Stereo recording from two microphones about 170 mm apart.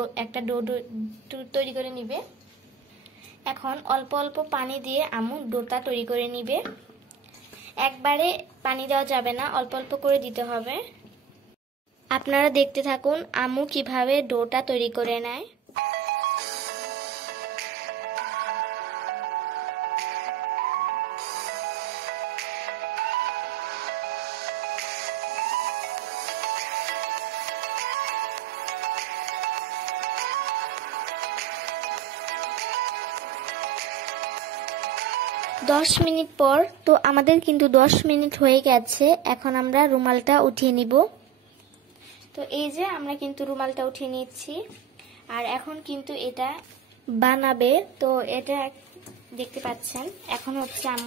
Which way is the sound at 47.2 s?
40° right (ahead or behind).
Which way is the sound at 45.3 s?
Centre (ahead or behind).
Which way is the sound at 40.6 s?
90° right.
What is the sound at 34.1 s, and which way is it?
Music, 65° right (ahead or behind).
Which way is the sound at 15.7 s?
70° right (ahead or behind).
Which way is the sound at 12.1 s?
Centre (ahead or behind).